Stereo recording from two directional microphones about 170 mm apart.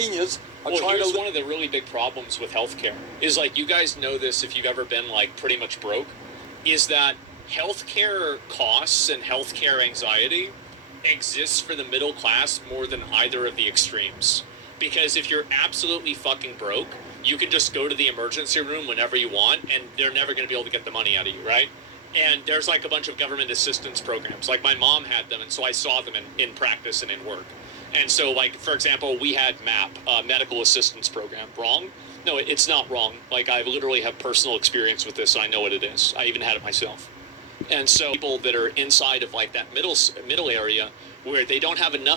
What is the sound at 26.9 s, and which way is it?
Speech, 40° right (ahead or behind).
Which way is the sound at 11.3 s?
40° right (ahead or behind).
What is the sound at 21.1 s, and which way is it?
Speech, 40° right (ahead or behind).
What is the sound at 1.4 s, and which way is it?
Speech, 25° right (ahead or behind).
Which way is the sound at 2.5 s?
40° right (ahead or behind).